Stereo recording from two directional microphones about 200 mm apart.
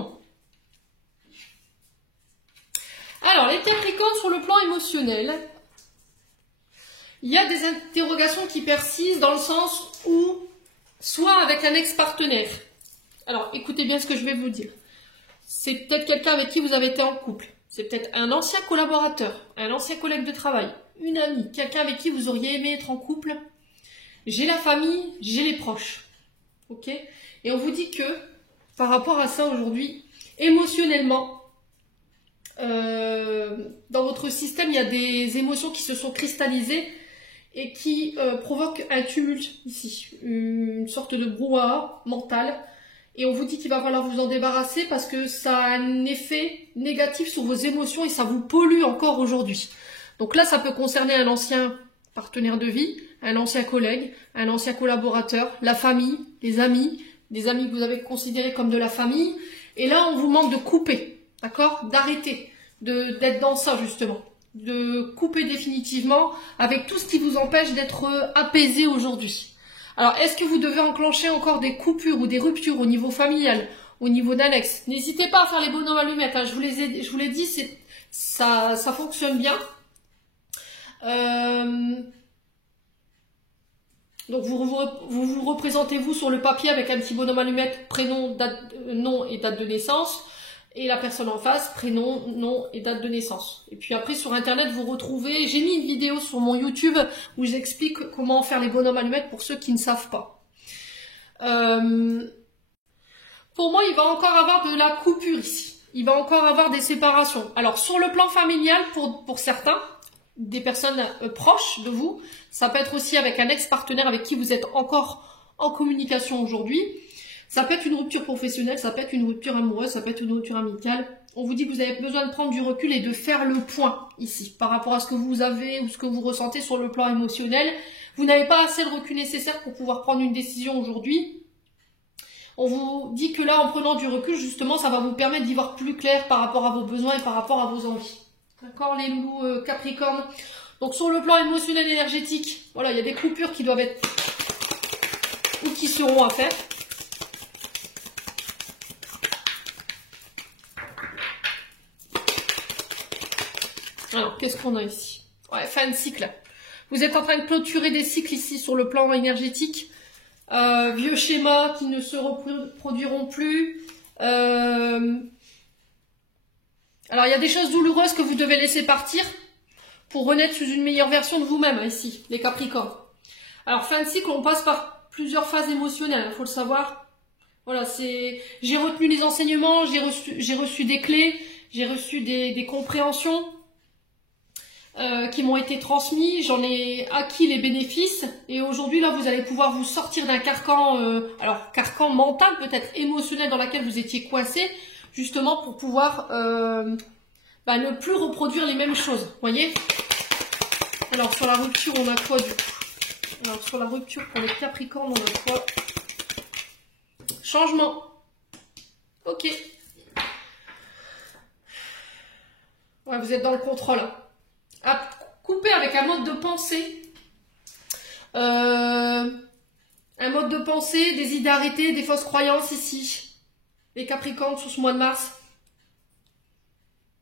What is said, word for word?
Alors, les Capricornes, sur le plan émotionnel, il y a des interrogations qui persistent dans le sens où, soit avec un ex-partenaire. Alors, écoutez bien ce que je vais vous dire. C'est peut-être quelqu'un avec qui vous avez été en couple. C'est peut-être un ancien collaborateur, un ancien collègue de travail, une amie, quelqu'un avec qui vous auriez aimé être en couple. J'ai la famille, j'ai les proches. Ok ? Et on vous dit que, par rapport à ça aujourd'hui, émotionnellement, euh, dans votre système, il y a des émotions qui se sont cristallisées et qui euh, provoquent un tumulte ici, une sorte de brouhaha mental. Et on vous dit qu'il va falloir vous en débarrasser parce que ça a un effet négatif sur vos émotions et ça vous pollue encore aujourd'hui. Donc là, ça peut concerner un ancien partenaire de vie, un ancien collègue, un ancien collaborateur, la famille, les amis, des amis que vous avez considérés comme de la famille. Et là, on vous demande de couper, d'accord ? D'arrêter, de, d'être dans ça justement. De couper définitivement avec tout ce qui vous empêche d'être apaisé aujourd'hui. Alors, est-ce que vous devez enclencher encore des coupures ou des ruptures au niveau familial, au niveau d'un ex? N'hésitez pas à faire les bonhommes allumettes, hein. Je vous les ai, je vous l'ai dit, c'est, ça, ça fonctionne bien. Euh, donc, vous vous, vous vous représentez-vous sur le papier avec un petit bonhomme allumette, prénom, date, nom et date de naissance. Et la personne en face, prénom, nom et date de naissance. Et puis après, sur Internet, vous retrouvez... J'ai mis une vidéo sur mon YouTube où j'explique comment faire les bonhommes allumettes pour ceux qui ne savent pas. Euh, pour moi, il va encore avoir de la coupure ici. Il va encore avoir des séparations. Alors, sur le plan familial, pour, pour certains, des personnes euh, proches de vous, ça peut être aussi avec un ex-partenaire avec qui vous êtes encore en communication aujourd'hui. Ça peut être une rupture professionnelle, ça peut être une rupture amoureuse, ça peut être une rupture amicale. On vous dit que vous avez besoin de prendre du recul et de faire le point ici par rapport à ce que vous avez ou ce que vous ressentez sur le plan émotionnel. Vous n'avez pas assez de recul nécessaire pour pouvoir prendre une décision aujourd'hui. On vous dit que là, en prenant du recul, justement, ça va vous permettre d'y voir plus clair par rapport à vos besoins et par rapport à vos envies. D'accord, les loulous euh, Capricorne. Donc sur le plan émotionnel et énergétique, voilà, il y a des coupures qui doivent être ou qui seront à faire. Alors, qu'est-ce qu'on a ici? Ouais, fin de cycle. Vous êtes en train de clôturer des cycles ici sur le plan énergétique. Euh, vieux schémas qui ne se reproduiront plus. Euh... Alors, il y a des choses douloureuses que vous devez laisser partir pour renaître sous une meilleure version de vous-même, ici, les Capricornes. Alors, fin de cycle, on passe par plusieurs phases émotionnelles, il faut le savoir. Voilà, c'est... J'ai retenu les enseignements, j'ai reçu, j'ai reçu des clés, j'ai reçu des, des compréhensions. Euh, qui m'ont été transmis, j'en ai acquis les bénéfices et aujourd'hui là vous allez pouvoir vous sortir d'un carcan, euh, alors carcan mental peut-être émotionnel dans lequel vous étiez coincé, justement pour pouvoir euh, bah, ne plus reproduire les mêmes choses, voyez. Alors sur la rupture on a quoi du coup? Alors sur la rupture pour les Capricornes on a quoi? Changement. Ok. Ouais, vous êtes dans le contrôle là. À couper avec un mode de pensée, euh, un mode de pensée, des idées arrêtées, des fausses croyances ici, les Capricornes sur ce mois de mars.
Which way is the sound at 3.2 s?
35° left (ahead or behind).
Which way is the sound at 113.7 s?
30° left (ahead or behind).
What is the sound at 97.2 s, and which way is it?
A woman's voice, 35° left (ahead or behind).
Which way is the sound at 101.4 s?
30° left (ahead or behind).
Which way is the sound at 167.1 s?
45° left (ahead or behind).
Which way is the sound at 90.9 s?
35° left (ahead or behind).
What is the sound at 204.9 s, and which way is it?
Typewriter, 35° left (ahead or behind).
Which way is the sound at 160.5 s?
35° left (ahead or behind).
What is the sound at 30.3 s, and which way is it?
Speech, 35° left (ahead or behind).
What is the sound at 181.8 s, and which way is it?
Speech, 35° left (ahead or behind).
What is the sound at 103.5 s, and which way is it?
A woman's voice, 30° left (ahead or behind).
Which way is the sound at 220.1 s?
40° left (ahead or behind).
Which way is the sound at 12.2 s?
30° left (ahead or behind).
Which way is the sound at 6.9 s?
20° left (ahead or behind).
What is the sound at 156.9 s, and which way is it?
A woman's voice, 50° left (ahead or behind).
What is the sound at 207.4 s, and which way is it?
Speech, 40° left (ahead or behind).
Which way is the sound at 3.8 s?
30° left (ahead or behind).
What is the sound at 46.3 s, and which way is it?
A woman's voice, 40° left (ahead or behind).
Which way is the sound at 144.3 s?
30° left (ahead or behind).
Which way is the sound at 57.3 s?
25° left (ahead or behind).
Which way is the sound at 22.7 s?
35° left (ahead or behind).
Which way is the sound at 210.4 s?
35° left (ahead or behind).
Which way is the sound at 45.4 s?
40° left (ahead or behind).